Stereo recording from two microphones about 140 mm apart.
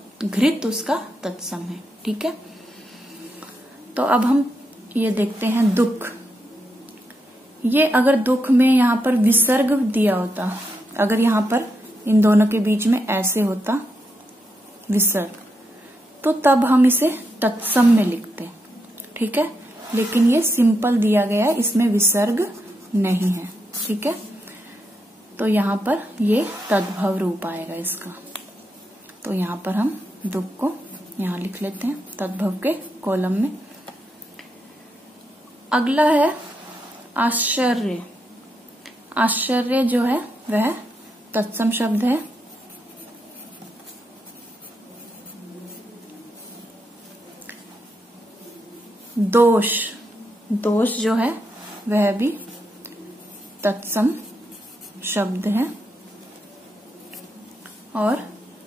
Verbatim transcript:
घृत उसका तत्सम है। ठीक है, तो अब हम ये देखते हैं दुख। ये अगर दुख में यहां पर विसर्ग दिया होता, अगर यहां पर इन दोनों के बीच में ऐसे होता विसर्ग, तो तब हम इसे तत्सम में लिखते। ठीक है, लेकिन ये सिंपल दिया गया है, इसमें विसर्ग नहीं है। ठीक है, तो यहां पर ये तद्भव रूप आएगा इसका। तो यहां पर हम दुख को यहां लिख लेते हैं तद्भव के कॉलम में। अगला है आश्चर्य। आश्चर्य जो है वह तत्सम शब्द है। दोष, दोष जो है वह भी तत्सम शब्द है। और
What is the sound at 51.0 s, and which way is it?
A woman's voice, 10° right (ahead or behind).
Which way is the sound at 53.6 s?
15° right (ahead or behind).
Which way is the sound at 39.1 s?
10° right (ahead or behind).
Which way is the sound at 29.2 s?
15° right (ahead or behind).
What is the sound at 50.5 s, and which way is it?
Speech, 15° left (ahead or behind).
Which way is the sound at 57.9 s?
10° right (ahead or behind).